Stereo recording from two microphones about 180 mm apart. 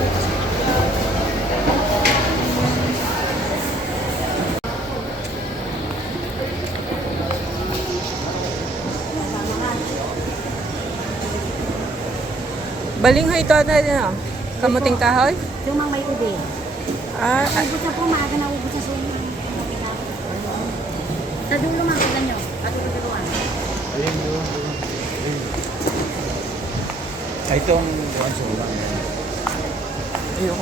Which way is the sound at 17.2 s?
5° left (ahead or behind).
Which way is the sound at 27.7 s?
40° right (ahead or behind).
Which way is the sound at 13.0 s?
Centre (ahead or behind).